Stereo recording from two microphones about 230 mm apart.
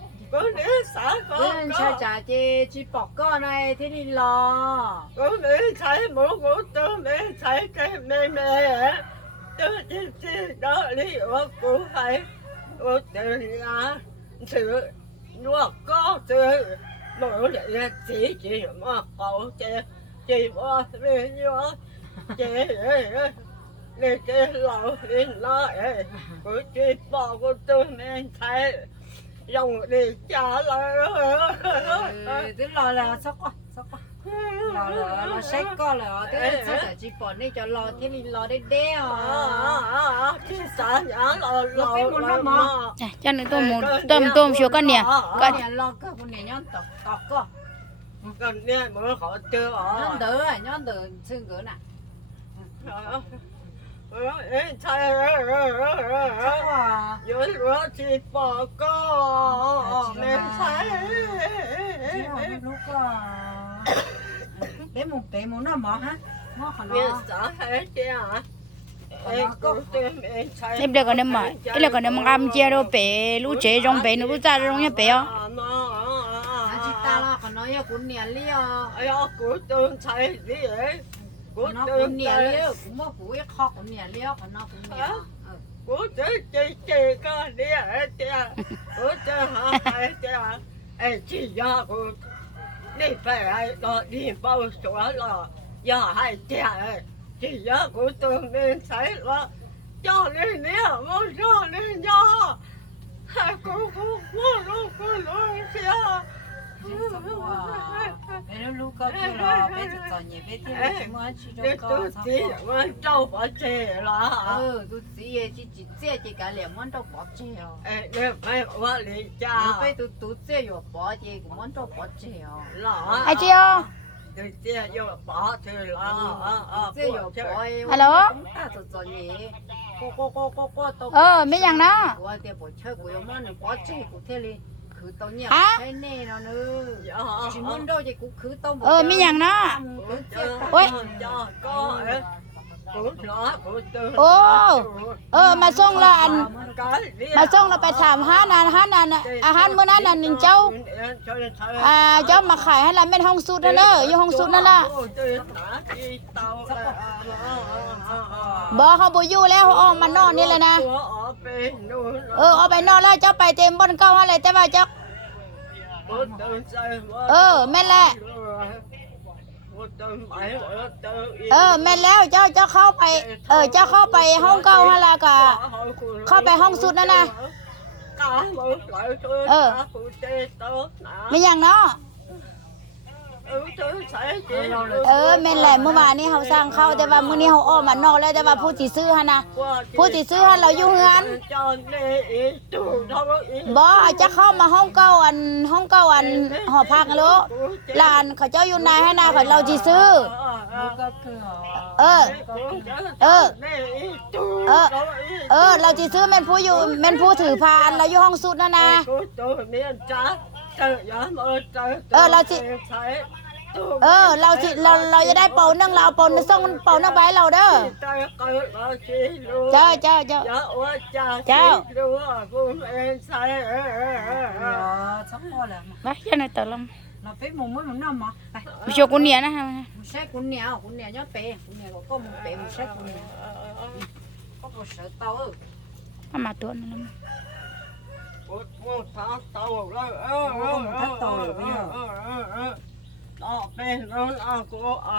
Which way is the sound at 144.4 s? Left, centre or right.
Centre.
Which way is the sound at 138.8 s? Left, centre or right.
Centre.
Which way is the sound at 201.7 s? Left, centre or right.
Right.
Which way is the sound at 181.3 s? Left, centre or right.
Centre.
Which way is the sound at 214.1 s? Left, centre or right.
Centre.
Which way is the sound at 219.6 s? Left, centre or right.
Centre.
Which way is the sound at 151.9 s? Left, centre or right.
Centre.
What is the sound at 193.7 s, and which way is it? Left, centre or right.
A woman's voice, centre.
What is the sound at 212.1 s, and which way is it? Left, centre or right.
Speech, centre.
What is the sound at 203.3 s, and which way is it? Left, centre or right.
Speech, centre.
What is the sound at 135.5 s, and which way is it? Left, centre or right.
A woman's voice, centre.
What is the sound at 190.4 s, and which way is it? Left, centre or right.
A woman's voice, centre.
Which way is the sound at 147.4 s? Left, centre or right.
Centre.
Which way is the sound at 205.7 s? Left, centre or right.
Centre.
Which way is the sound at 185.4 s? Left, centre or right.
Centre.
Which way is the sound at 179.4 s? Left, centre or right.
Centre.